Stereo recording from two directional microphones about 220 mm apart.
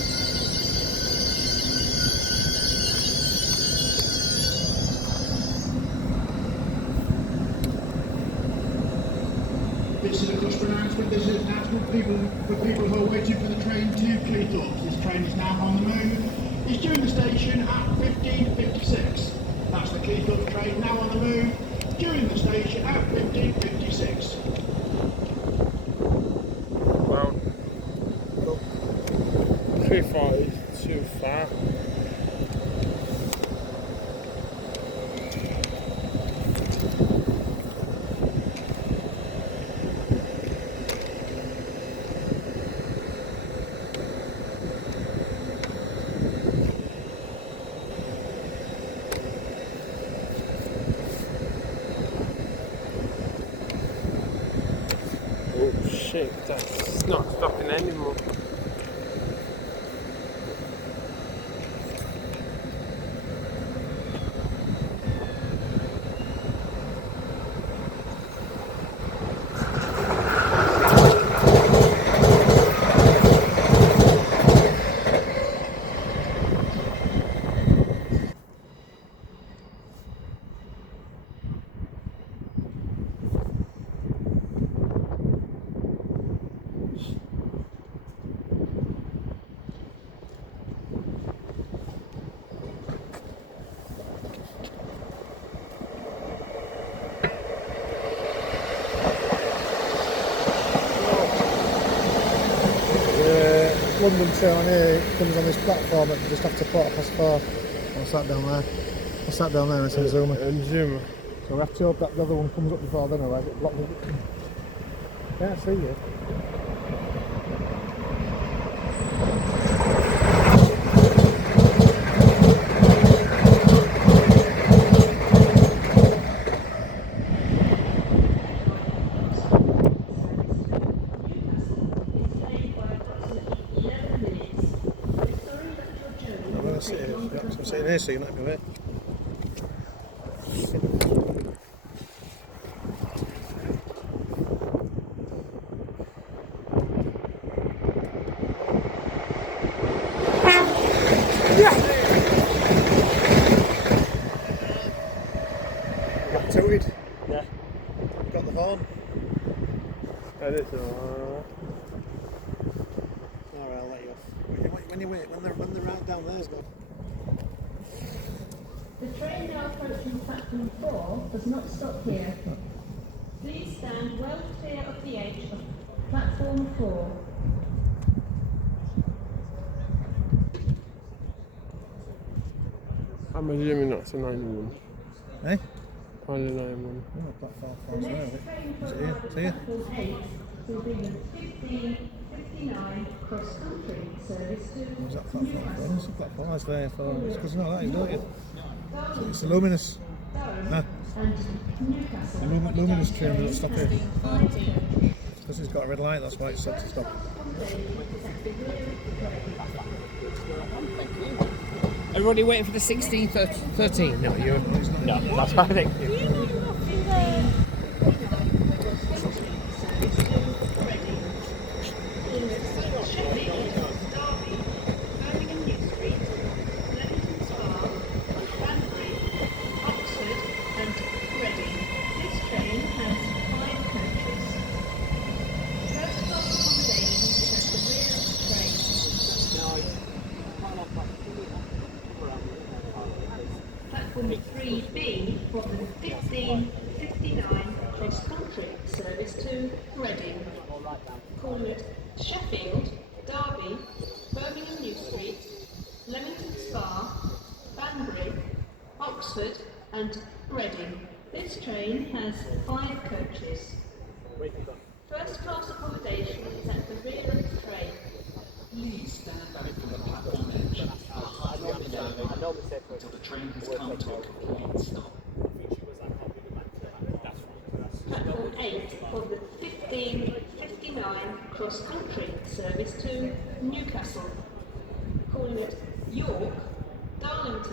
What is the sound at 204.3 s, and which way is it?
Speech, 20° left (ahead or behind).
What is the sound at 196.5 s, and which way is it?
A man's voice, 55° right (ahead or behind).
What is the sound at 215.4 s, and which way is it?
Speech, 15° left (ahead or behind).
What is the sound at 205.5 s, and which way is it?
Speech, 55° right (ahead or behind).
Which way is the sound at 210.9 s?
15° left (ahead or behind).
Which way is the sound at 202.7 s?
55° right (ahead or behind).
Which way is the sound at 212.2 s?
30° left (ahead or behind).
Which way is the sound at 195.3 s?
50° right (ahead or behind).